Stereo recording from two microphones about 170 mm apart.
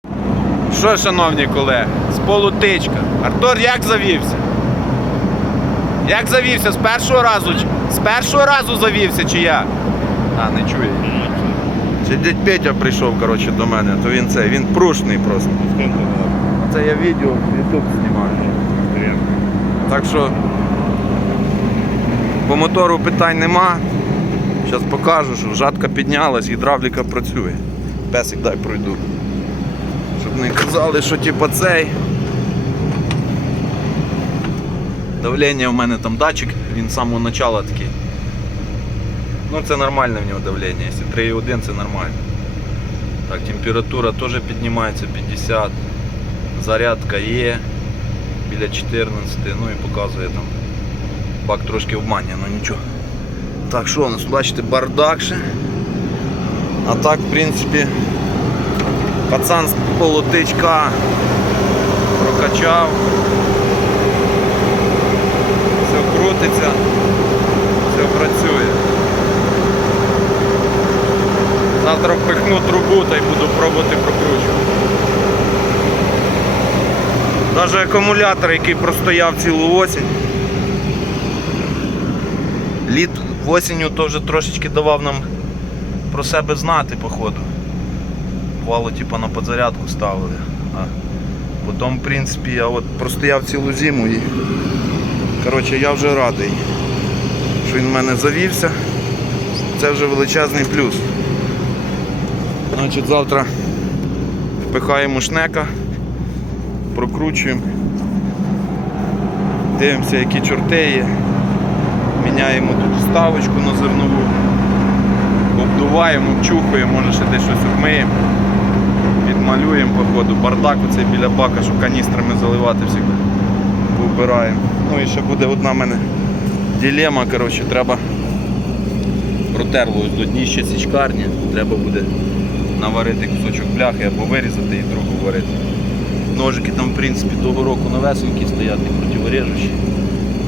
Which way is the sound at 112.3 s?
Centre (ahead or behind).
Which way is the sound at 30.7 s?
30° right (ahead or behind).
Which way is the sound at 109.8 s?
10° right (ahead or behind).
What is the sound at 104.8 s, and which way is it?
Speech, 5° right (ahead or behind).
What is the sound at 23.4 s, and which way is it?
Speech, 20° right (ahead or behind).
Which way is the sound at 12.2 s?
10° right (ahead or behind).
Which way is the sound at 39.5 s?
5° right (ahead or behind).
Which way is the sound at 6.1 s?
5° right (ahead or behind).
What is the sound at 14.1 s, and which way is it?
Speech, 15° right (ahead or behind).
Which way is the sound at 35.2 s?
10° right (ahead or behind).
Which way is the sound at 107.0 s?
15° right (ahead or behind).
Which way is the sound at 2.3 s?
5° right (ahead or behind).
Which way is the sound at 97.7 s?
10° right (ahead or behind).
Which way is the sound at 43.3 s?
5° right (ahead or behind).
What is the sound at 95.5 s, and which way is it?
Speech, 5° left (ahead or behind).